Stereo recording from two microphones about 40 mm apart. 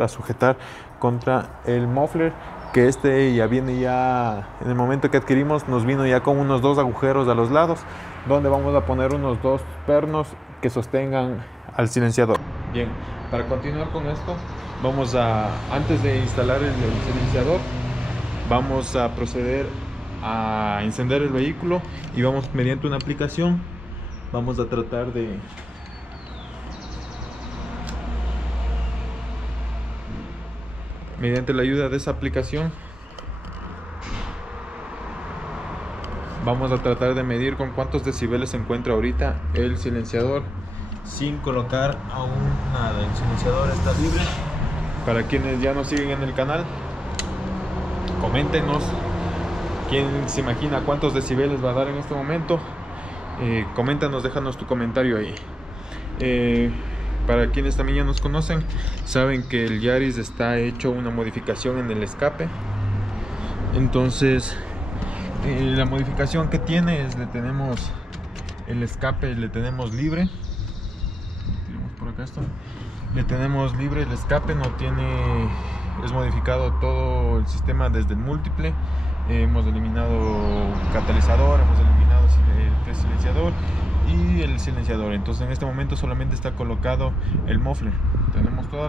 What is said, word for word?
para sujetar contra el muffler, que este ya viene ya, en el momento que adquirimos nos vino ya con unos dos agujeros a los lados, donde vamos a poner unos dos pernos que sostengan al silenciador. Bien, para continuar con esto, vamos a, antes de instalar el, el silenciador, vamos a proceder a encender el vehículo y vamos, mediante una aplicación, vamos a tratar de mediante la ayuda de esa aplicación vamos a tratar de medir con cuántos decibeles se encuentra ahorita el silenciador sin colocar aún nada. El silenciador está libre. Para quienes ya nos siguen en el canal, coméntenos quién se imagina cuántos decibeles va a dar en este momento. Eh, coméntanos, déjanos tu comentario ahí. Eh, para quienes también ya nos conocen, saben que el Yaris está hecho una modificación en el escape. Entonces eh, la modificación que tiene es, le tenemos el escape, le tenemos libre. Tenemos por acá esto. Le tenemos libre el escape, no tiene, es modificado todo el sistema desde el múltiple. Eh, hemos eliminado catalizador, hemos eliminado el silenciador y el silenciador. Entonces en este momento solamente está colocado el muffler. Tenemos toda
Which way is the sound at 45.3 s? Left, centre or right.
Right.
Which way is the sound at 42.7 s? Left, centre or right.
Right.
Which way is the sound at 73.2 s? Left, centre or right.
Right.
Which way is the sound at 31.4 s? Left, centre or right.
Right.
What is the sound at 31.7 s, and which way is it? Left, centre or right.
Speech, right.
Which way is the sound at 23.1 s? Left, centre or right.
Right.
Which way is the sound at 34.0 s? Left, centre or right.
Right.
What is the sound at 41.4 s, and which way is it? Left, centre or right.
Speech, right.